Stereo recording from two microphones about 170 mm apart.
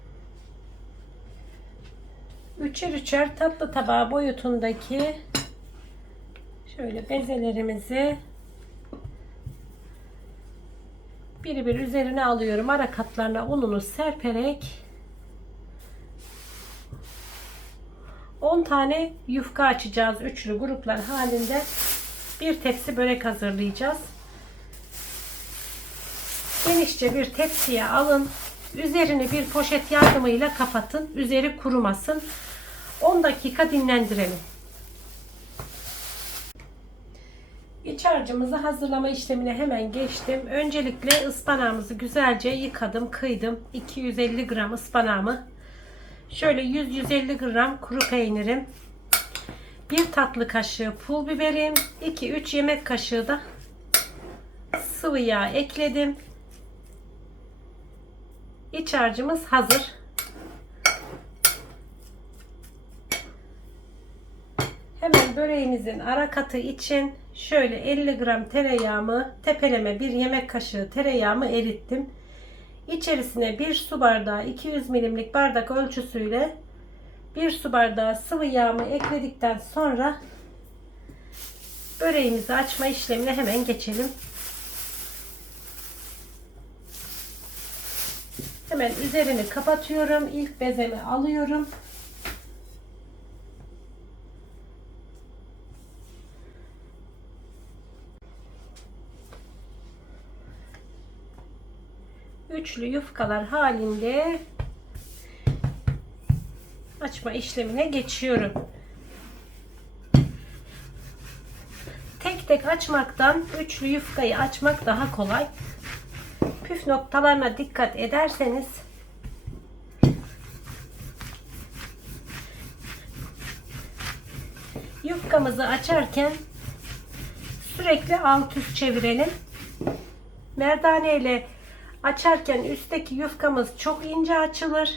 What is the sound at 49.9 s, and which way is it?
Speech, 5° right (ahead or behind).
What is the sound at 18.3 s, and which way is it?
A woman's voice, 10° right (ahead or behind).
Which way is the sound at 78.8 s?
15° left (ahead or behind).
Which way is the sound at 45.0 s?
5° right (ahead or behind).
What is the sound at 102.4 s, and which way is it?
A woman's voice, centre (ahead or behind).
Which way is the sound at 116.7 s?
10° right (ahead or behind).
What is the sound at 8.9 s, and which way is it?
Dishes, 15° left (ahead or behind).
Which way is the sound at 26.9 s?
10° right (ahead or behind).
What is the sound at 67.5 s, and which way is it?
Speech, 10° right (ahead or behind).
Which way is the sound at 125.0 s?
Centre (ahead or behind).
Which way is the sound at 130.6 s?
5° right (ahead or behind).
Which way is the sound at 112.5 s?
5° right (ahead or behind).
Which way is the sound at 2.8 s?
5° right (ahead or behind).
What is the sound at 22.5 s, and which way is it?
Speech, 5° right (ahead or behind).